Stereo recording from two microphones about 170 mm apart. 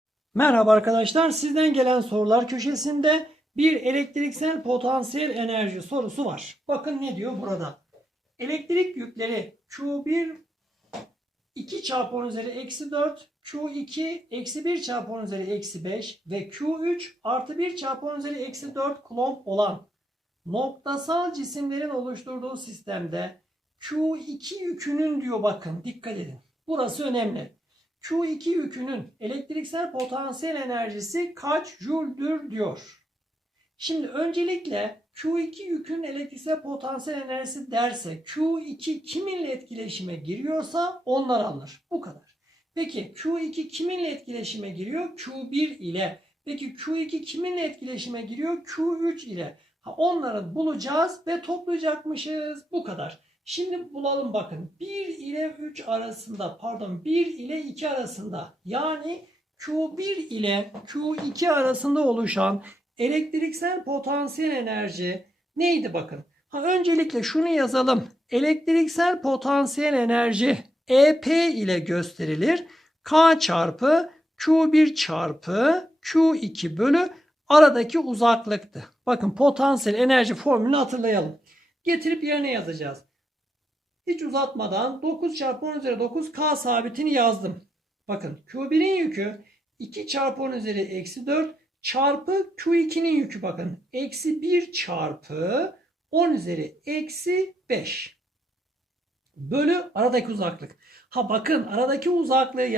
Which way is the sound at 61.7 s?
5° right (ahead or behind).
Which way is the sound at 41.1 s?
25° right (ahead or behind).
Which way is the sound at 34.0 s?
25° right (ahead or behind).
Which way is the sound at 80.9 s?
55° right (ahead or behind).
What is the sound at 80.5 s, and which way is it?
Speech, 25° right (ahead or behind).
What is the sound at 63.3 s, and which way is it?
Speech, 65° right (ahead or behind).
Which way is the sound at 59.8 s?
20° right (ahead or behind).